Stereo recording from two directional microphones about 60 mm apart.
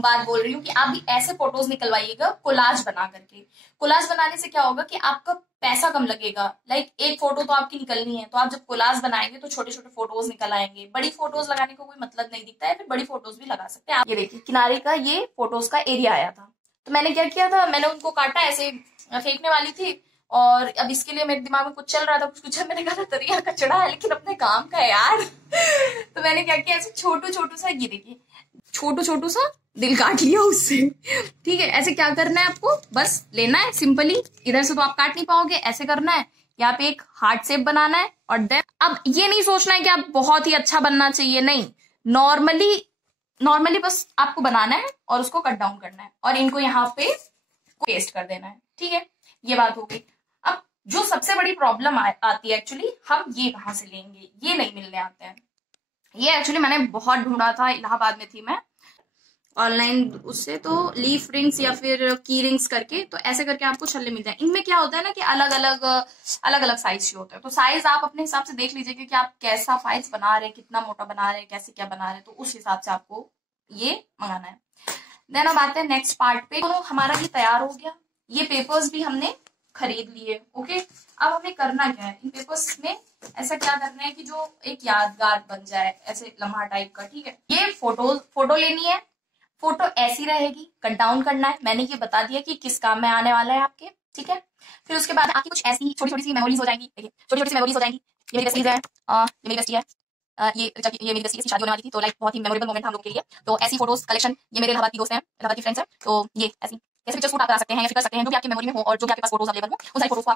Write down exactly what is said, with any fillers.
बार बोल रही हूँ कि आप भी ऐसे फोटोज निकलवाइएगा कोलाज बना करके। कोलाज बनाने से क्या होगा कि आपका पैसा कम लगेगा। लाइक एक फोटो तो आपकी निकलनी है, तो आप जब कोलाज बनाएंगे तो छोटे छोटे फोटोज निकल आएंगे। बड़ी फोटोज लगाने को कोई मतलब नहीं दिखता है, फिर बड़ी फोटोज भी लगा सकते हैं आप। ये देखिए किनारे का ये फोटोज का एरिया आया था, तो मैंने क्या किया था, मैंने उनको काटा, ऐसे फेंकने वाली थी और अब इसके लिए मेरे दिमाग में कुछ चल रहा था, कुछ मैंने कहा तरिया कचड़ा है लेकिन अपने काम का है यार। तो मैंने क्या किया, ऐसे छोटू छोटू सा, ये देखिए छोटू छोटू सा दिल काट लिया उससे। ठीक है, ऐसे क्या करना है आपको, बस लेना है सिंपली, इधर से तो आप काट नहीं पाओगे, ऐसे करना है, यहाँ पे एक हार्ट शेप बनाना है और देन अब ये नहीं सोचना है कि आप बहुत ही अच्छा बनना चाहिए, नहीं, नॉर्मली नॉर्मली बस आपको बनाना है और उसको कट डाउन करना है और इनको यहाँ पे पेस्ट कर देना है। ठीक है, ये बात हो गई। अब जो सबसे बड़ी प्रॉब्लम आती है एक्चुअली, हम ये कहाँ से लेंगे, ये नहीं मिलने आते हैं। ये एक्चुअली मैंने बहुत ढूंढा था, इलाहाबाद में थी मैं ऑनलाइन उससे, तो लीफ रिंग्स या फिर की रिंग्स करके, तो ऐसे करके आपको छल्ले मिल जाए। इनमें क्या होता है ना कि अलग अलग अलग अलग साइज के होते हैं, तो साइज आप अपने हिसाब से देख लीजिए कि आप कैसा फाइल्स बना रहे हैं, कितना मोटा बना रहे हैं, कैसे क्या बना रहे हैं, तो उस हिसाब से आपको ये मंगाना है। देन अब आते हैं नेक्स्ट पार्ट पे। तो हमारा ये तैयार हो गया, ये पेपर्स भी हमने खरीद लिए। ओके, अब हमें करना क्या है, इन पेपर्स में ऐसा क्या करना है कि जो एक यादगार बन जाए, ऐसे लम्हा टाइप का। ठीक है, ये फोटो फोटो लेनी है, फोटो ऐसी रहेगी, कट डाउन करना है, मैंने ये बता दिया कि किस काम में आने वाला है आपके। ठीक है, फिर उसके बाद आपकी कुछ ऐसी छोटी छोटी सी मेमोरीज हो जाएंगी। देखिए छोटी छोटी सी मेमोरीज हो जाएंगी। ये मेरी तस्वीर है, आ, ये मेरी तस्वीर है, ये ये मेरी तस्वीर शादी होने वाली थी, तो लाइक बहुत ही मेमोरेबल मोमेंट हम लोग के लिए। तो ऐसी फोटोज कलेक्शन, ये मेरे इलाहाबाद की दोस्त हैं, इलाहाबाद की फ्रेंड्स हैं, तो ये ऐसी ऐसे पिक्चर्स आप करा सकते हैं या फिर कर सकते हैं, जो भी आपकी मेमोरी में हो और जो भी आपके पास फोटोज अवेलेबल हो, उन सारी फोटोज को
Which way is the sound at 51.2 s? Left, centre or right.
Right.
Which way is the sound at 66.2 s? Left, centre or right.
Centre.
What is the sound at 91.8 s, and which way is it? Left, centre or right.
A child's voice, right.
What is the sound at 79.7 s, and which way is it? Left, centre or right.
A woman's voice, centre.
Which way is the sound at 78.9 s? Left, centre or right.
Right.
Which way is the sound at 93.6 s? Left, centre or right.
Right.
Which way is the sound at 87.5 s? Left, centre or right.
Right.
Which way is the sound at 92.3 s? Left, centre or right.
Right.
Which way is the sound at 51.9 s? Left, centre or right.
Centre.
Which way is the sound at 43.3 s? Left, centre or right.
Centre.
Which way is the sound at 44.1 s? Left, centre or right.
Centre.